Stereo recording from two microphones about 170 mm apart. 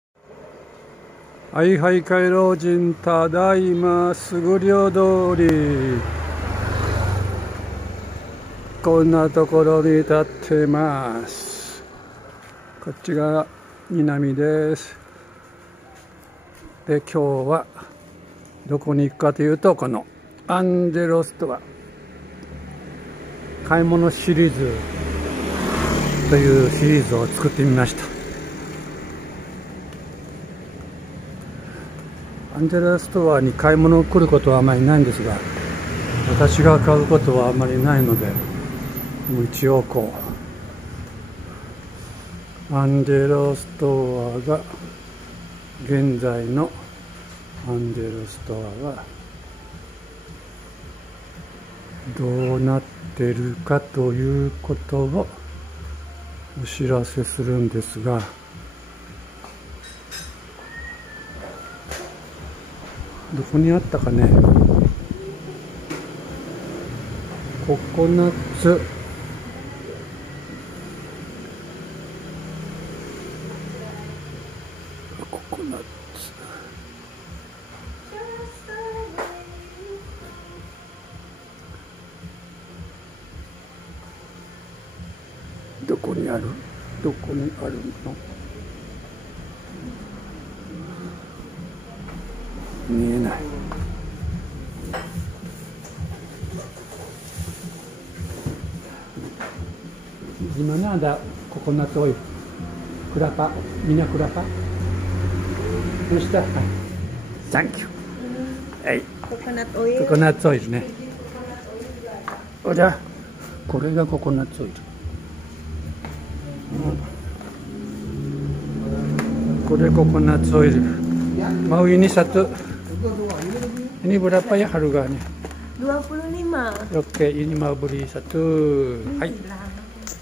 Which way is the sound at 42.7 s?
10° right (ahead or behind).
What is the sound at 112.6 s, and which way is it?
Speech, 15° right (ahead or behind).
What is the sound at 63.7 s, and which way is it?
Speech, 10° left (ahead or behind).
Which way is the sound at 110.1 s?
10° right (ahead or behind).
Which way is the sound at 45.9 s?
10° right (ahead or behind).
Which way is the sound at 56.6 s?
Centre (ahead or behind).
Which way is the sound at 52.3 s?
15° right (ahead or behind).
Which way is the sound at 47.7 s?
15° right (ahead or behind).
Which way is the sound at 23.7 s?
20° right (ahead or behind).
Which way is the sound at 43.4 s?
10° right (ahead or behind).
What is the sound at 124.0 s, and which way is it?
Speech, 5° right (ahead or behind).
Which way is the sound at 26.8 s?
15° right (ahead or behind).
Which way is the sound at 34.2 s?
35° right (ahead or behind).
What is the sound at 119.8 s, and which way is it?
Speech, 5° right (ahead or behind).